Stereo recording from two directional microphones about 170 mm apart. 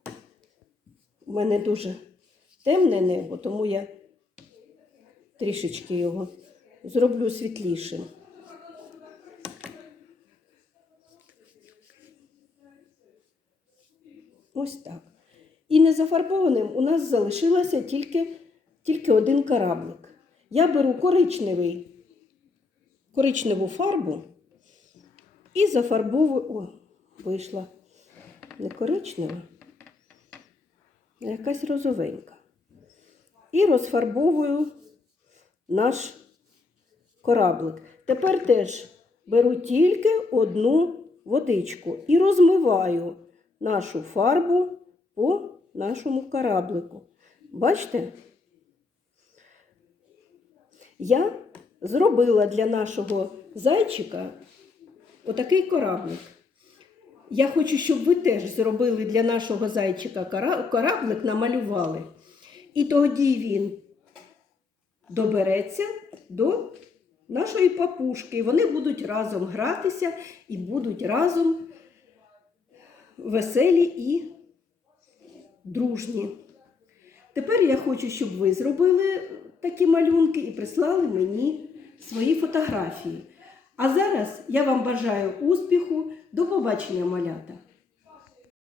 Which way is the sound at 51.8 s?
45° right (ahead or behind).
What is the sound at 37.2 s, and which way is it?
Speech, 45° right (ahead or behind).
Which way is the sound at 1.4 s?
40° right (ahead or behind).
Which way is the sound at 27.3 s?
40° right (ahead or behind).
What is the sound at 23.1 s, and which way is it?
Speech, 45° right (ahead or behind).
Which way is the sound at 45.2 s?
45° right (ahead or behind).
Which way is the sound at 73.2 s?
15° right (ahead or behind).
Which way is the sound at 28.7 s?
40° right (ahead or behind).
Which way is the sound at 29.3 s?
5° left (ahead or behind).